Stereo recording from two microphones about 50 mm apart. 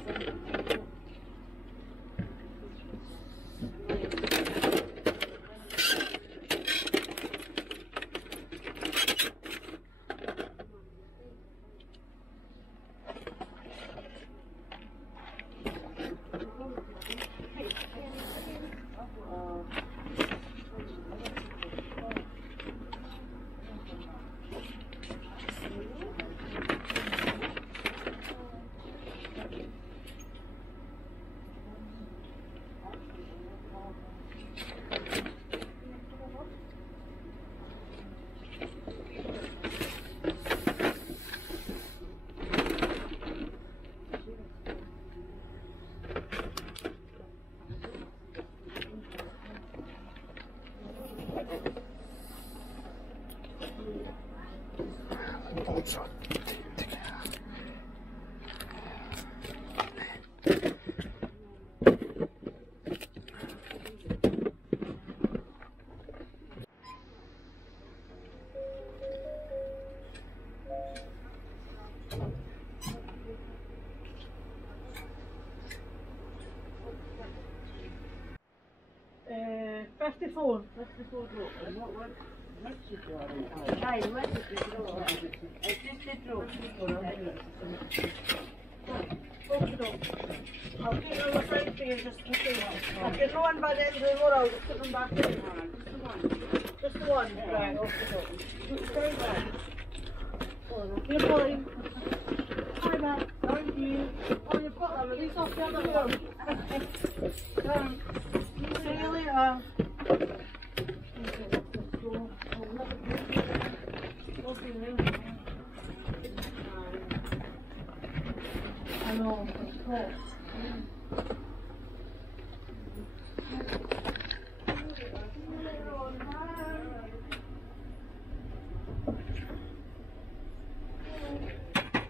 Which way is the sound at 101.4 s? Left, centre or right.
Centre.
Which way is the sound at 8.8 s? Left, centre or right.
Centre.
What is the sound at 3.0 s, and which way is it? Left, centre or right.
Vehicle, left.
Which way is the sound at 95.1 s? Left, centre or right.
Centre.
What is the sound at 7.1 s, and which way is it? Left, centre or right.
Sewing machine, right.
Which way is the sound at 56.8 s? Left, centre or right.
Left.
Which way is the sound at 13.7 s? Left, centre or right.
Centre.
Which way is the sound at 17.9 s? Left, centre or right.
Left.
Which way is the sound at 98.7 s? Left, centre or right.
Right.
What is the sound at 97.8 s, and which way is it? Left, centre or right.
Speech, left.